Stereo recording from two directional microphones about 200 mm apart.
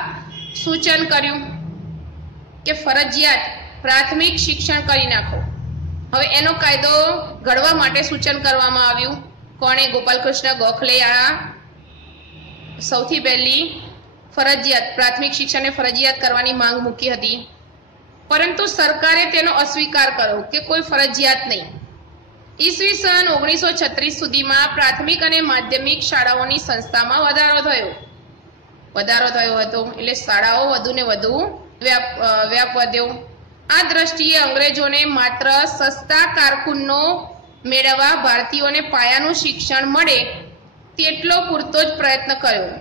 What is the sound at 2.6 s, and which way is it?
A woman's voice, 50° right (ahead or behind).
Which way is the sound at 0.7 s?
50° right (ahead or behind).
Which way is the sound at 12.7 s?
50° right (ahead or behind).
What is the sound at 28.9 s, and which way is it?
A woman's voice, 50° right (ahead or behind).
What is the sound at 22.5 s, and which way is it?
A woman's voice, 50° right (ahead or behind).